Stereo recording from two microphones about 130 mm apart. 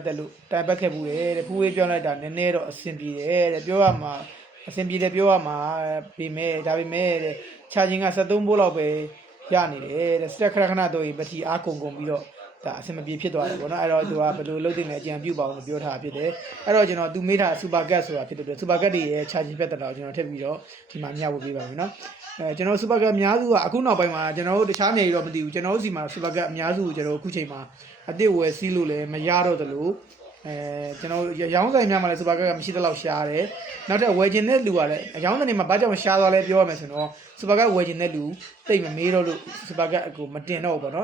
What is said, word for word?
တယ်လို့တိုင်ပတ်ခဲ့ဘူးတယ်တဲ့ဖူးဝေးပြောင်းလိုက်တာနည်းနည်းတော့အဆင်ပြေတယ်တဲ့ပြောရမှာအဆင်ပြေတယ်ပြောရမှာပေမဲ့ဒါပေမဲ့တဲ့ချာချင်းကsevenဘိုးလောက်ပဲရနေတယ်တဲ့စတက်ခဏခဏတော့ပတိအားကုန်ကုန်ပြီးတော့ဒါအဆင်မပြေဖြစ်သွားတယ်ပေါ့နော်အဲ့တော့သူကဘယ်လိုလုပ်တင်လဲအကြံပြုပါအောင်လို့ပြောထားဖြစ်တယ်အဲ့တော့ကျွန်တော်သူမေးထားစူပါကတ်ဆိုတာဖြစ်တဲ့စူပါကတ်တွေရဲ့ချာချင်းပြတ်တော့ကျွန်တော်ထည့်ပြီးတော့ဒီမှာမျှဝေပေးပါမယ်နော်အဲကျွန်တော်စူပါကတ်အများစုကအခုနောက်ပိုင်းမှာကျွန်တော်တို့တခြားနေတော့မသိဘူးကျွန်တော်တို့စီမှာစူပါကတ်အများစုကိုကျွန်တော်အခုချိန်မှာအတစ်ဝယ်စီးလို့လည်းမရတော့သလိုအဲကျွန်တော်ရောင်းဆိုင်များမှာလည်းစူပါကတ်ကမရှိတဲ့လောက်ရှားတယ်နောက်ထပ်ဝယ်ခြင်းတဲ့လူကလည်းအရောင်းတဲ့နေမှာဘာကြောင့်ရှားသွားလဲပြောရမယ်ဆိုတော့စူပါကတ်ဝယ်ခြင်းတဲ့လူတိတ်မမေးတော့လို့စူပါကတ်အကိုမတင်တော့ဘူးပေါ့နော်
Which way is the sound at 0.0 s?
15° right (ahead or behind).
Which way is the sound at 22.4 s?
25° right (ahead or behind).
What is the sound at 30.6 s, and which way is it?
Speech, 25° right (ahead or behind).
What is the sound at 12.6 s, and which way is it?
A man's voice, 15° right (ahead or behind).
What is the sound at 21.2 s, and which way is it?
Speech, 25° right (ahead or behind).